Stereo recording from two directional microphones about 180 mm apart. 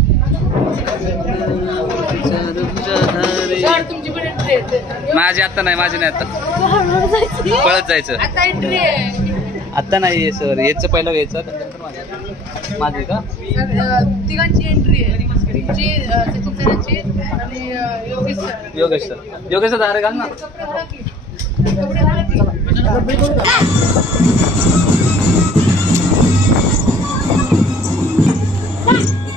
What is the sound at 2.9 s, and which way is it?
Music, 5° right (ahead or behind).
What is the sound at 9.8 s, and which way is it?
Speech, 20° right (ahead or behind).